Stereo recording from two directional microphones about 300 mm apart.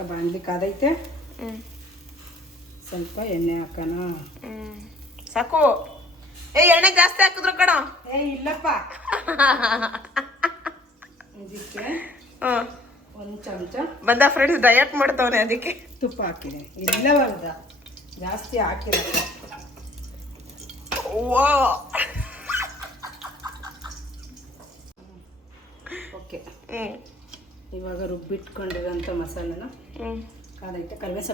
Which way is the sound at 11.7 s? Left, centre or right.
Centre.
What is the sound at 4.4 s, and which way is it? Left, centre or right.
A woman's voice, centre.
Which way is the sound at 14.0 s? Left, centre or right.
Centre.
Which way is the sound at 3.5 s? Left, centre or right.
Left.